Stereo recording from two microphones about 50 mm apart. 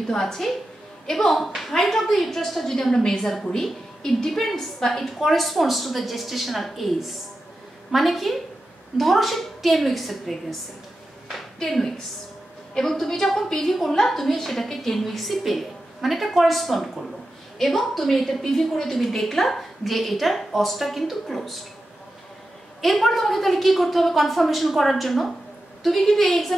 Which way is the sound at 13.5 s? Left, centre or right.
Centre.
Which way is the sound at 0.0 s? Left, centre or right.
Centre.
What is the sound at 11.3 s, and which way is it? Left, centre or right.
A woman's voice, centre.